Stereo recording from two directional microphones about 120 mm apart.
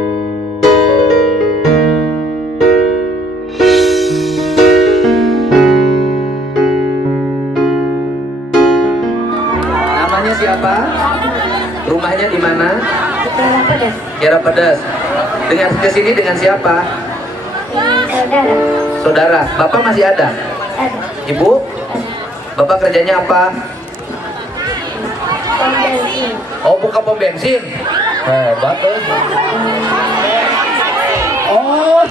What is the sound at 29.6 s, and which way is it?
Music, 35° right (ahead or behind).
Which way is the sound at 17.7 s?
35° right (ahead or behind).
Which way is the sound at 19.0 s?
Centre (ahead or behind).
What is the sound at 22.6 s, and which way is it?
Speech, centre (ahead or behind).